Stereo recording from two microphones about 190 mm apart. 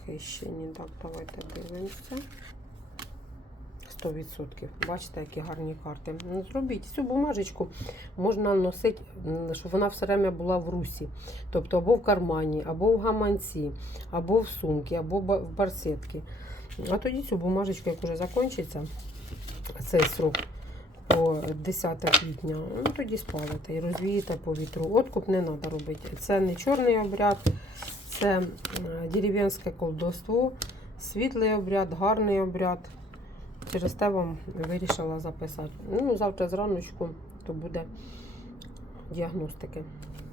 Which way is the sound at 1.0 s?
20° left (ahead or behind).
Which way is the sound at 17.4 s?
15° left (ahead or behind).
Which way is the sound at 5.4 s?
20° left (ahead or behind).